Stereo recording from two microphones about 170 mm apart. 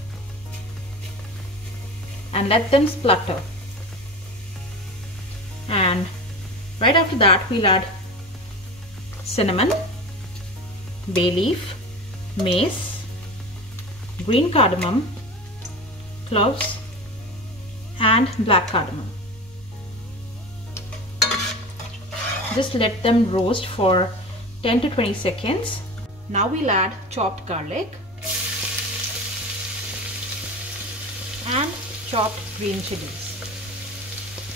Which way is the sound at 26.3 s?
45° right (ahead or behind).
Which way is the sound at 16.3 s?
35° left (ahead or behind).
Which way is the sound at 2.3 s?
35° left (ahead or behind).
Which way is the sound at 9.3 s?
35° left (ahead or behind).